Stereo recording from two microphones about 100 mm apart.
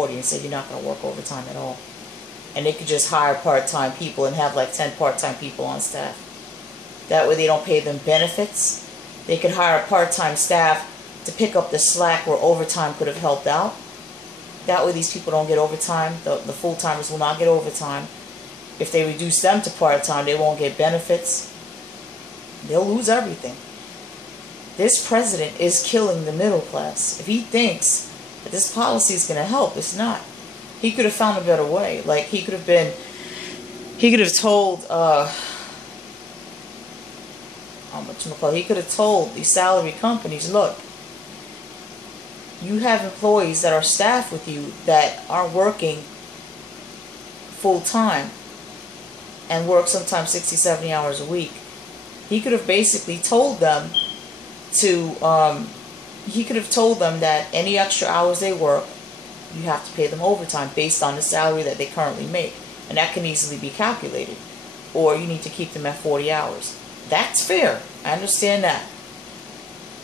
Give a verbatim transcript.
and say you're not going to work overtime at all. And they could just hire part-time people and have like ten part-time people on staff. That way they don't pay them benefits. They could hire part-time staff to pick up the slack where overtime could have helped out. That way these people don't get overtime. The, the full-timers will not get overtime. If they reduce them to part-time, they won't get benefits. They'll lose everything. This president is killing the middle class. If he thinks that this policy is going to help, it's not. He could have found a better way. Like, he could have been, he could have told, uh, how much am I call? He could have told these salary companies, look, you have employees that are staffed with you that are working full-time and work sometimes sixty, seventy hours a week. He could have basically told them to, um, he could have told them that any extra hours they work, you have to pay them overtime based on the salary that they currently make. And that can easily be calculated. Or you need to keep them at forty hours. That's fair. I understand that.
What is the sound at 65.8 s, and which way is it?
Speech, 20° left (ahead or behind).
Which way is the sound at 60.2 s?
20° left (ahead or behind).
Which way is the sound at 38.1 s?
20° left (ahead or behind).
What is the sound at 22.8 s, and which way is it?
Speech, 25° left (ahead or behind).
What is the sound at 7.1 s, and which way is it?
Speech, 25° left (ahead or behind).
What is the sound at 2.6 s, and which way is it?
Speech, 25° left (ahead or behind).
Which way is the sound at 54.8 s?
20° left (ahead or behind).